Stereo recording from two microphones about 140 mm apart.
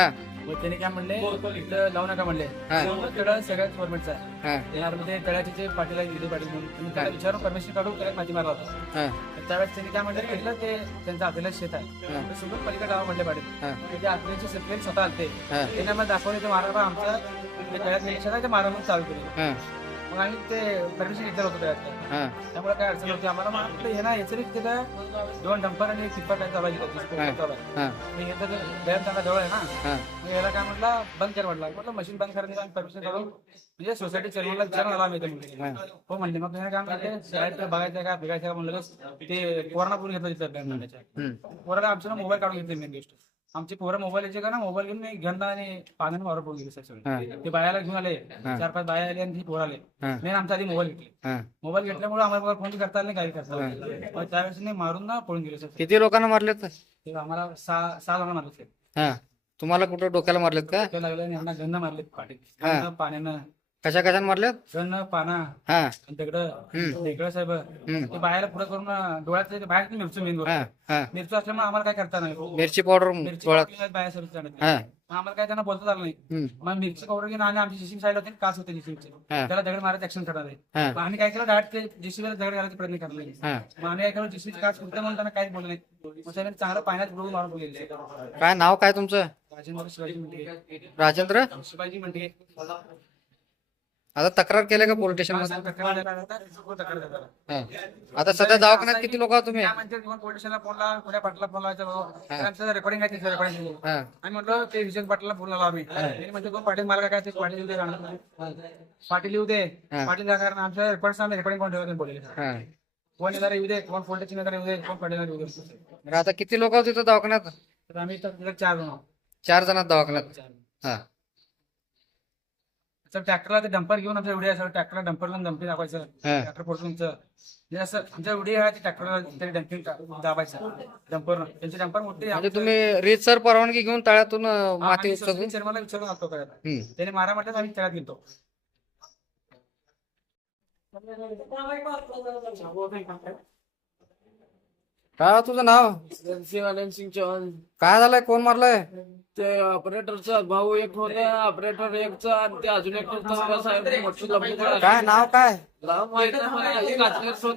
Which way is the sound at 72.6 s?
10° right (ahead or behind).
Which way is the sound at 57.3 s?
35° right (ahead or behind).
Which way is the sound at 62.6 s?
10° right (ahead or behind).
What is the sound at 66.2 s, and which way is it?
A man's voice, 30° right (ahead or behind).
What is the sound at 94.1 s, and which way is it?
A man's voice, centre (ahead or behind).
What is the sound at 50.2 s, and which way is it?
A man's voice, 30° right (ahead or behind).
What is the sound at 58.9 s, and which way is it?
Speech, 5° right (ahead or behind).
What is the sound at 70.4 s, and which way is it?
Speech, 10° right (ahead or behind).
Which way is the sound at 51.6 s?
30° right (ahead or behind).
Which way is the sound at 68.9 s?
25° right (ahead or behind).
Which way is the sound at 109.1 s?
25° right (ahead or behind).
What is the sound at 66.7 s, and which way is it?
Speech, 10° right (ahead or behind).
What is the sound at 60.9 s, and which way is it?
A man's voice, 35° right (ahead or behind).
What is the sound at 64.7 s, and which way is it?
A man's voice, 30° right (ahead or behind).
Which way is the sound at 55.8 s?
10° right (ahead or behind).